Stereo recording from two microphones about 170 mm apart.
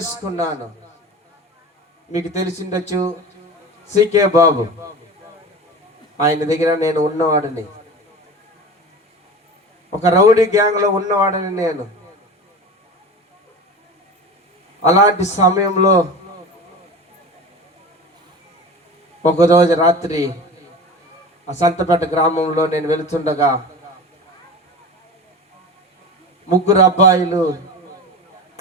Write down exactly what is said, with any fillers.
తీసుకున్నాను. మీకు తెలిసిండొచ్చు, సికే బాబు, ఆయన దగ్గర నేను ఉన్నవాడిని, ఒక రౌడీ గ్యాంగ్లో ఉన్నవాడిని నేను. అలాంటి సమయంలో ఒకరోజు రాత్రి ఆ సంతపేట గ్రామంలో నేను వెళుతుండగా ముగ్గురు అబ్బాయిలు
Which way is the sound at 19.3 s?
20° right (ahead or behind).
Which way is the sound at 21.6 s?
20° right (ahead or behind).